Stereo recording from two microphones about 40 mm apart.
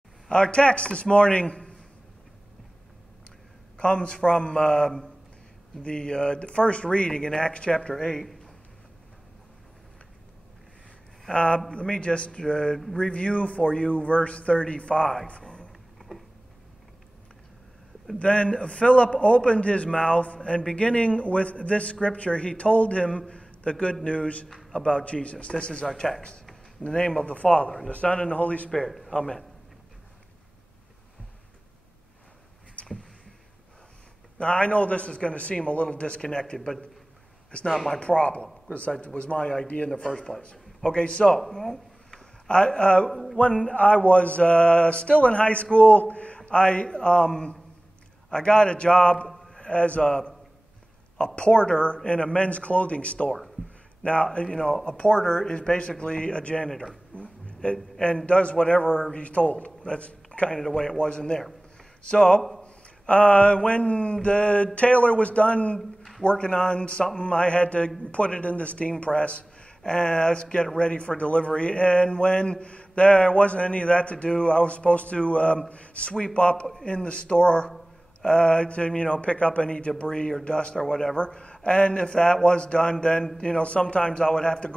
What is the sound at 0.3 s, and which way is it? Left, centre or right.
Speech, left.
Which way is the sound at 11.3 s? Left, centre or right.
Left.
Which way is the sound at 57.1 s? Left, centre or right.
Left.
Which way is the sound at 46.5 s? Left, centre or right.
Left.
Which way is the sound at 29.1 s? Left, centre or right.
Centre.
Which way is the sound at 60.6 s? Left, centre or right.
Centre.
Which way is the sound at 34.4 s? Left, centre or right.
Left.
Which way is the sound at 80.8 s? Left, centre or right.
Centre.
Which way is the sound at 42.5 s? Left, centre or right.
Left.